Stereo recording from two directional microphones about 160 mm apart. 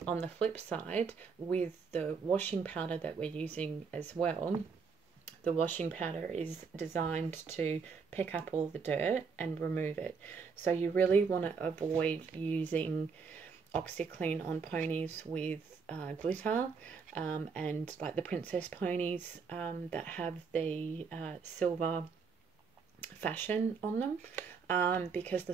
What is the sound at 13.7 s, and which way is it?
Speech, 10° left (ahead or behind).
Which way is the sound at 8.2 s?
10° left (ahead or behind).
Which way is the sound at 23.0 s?
10° left (ahead or behind).